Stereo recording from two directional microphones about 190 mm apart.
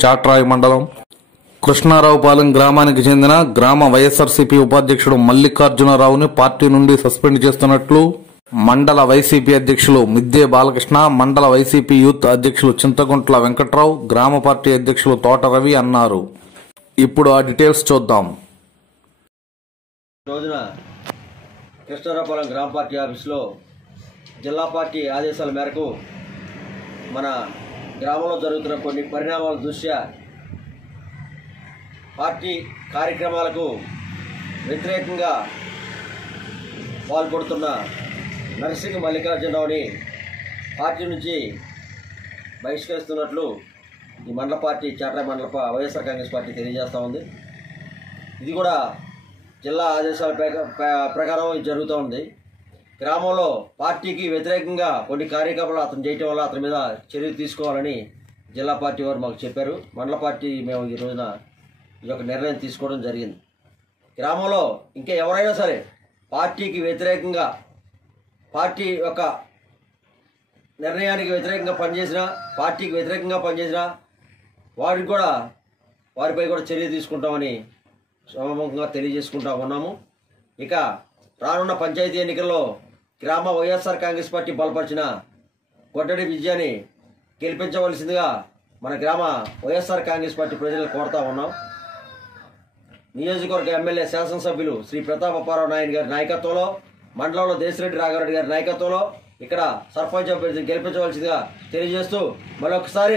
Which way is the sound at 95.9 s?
25° right (ahead or behind).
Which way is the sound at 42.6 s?
Centre (ahead or behind).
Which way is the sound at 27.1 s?
Centre (ahead or behind).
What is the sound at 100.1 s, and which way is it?
Speech, 25° right (ahead or behind).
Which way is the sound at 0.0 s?
25° left (ahead or behind).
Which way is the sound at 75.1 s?
Centre (ahead or behind).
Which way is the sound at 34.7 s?
Centre (ahead or behind).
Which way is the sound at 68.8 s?
Centre (ahead or behind).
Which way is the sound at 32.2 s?
Centre (ahead or behind).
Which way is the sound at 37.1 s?
5° right (ahead or behind).